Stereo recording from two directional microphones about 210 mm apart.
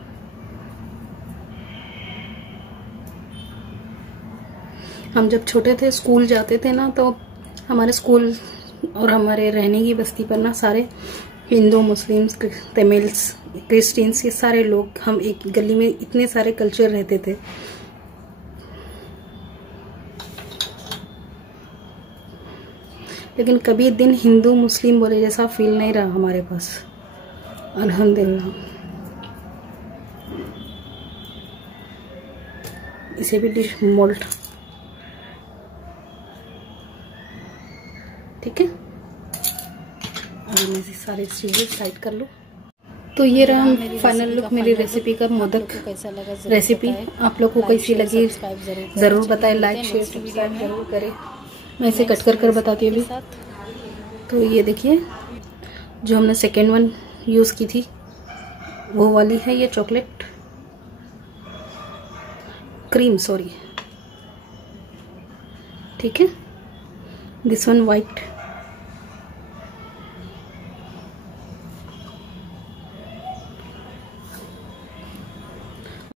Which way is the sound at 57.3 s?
50° right (ahead or behind).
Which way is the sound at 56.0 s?
50° right (ahead or behind).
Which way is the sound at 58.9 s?
50° right (ahead or behind).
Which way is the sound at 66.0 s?
45° right (ahead or behind).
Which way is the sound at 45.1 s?
35° right (ahead or behind).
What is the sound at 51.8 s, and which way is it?
A woman's voice, 25° right (ahead or behind).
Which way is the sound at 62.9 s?
45° right (ahead or behind).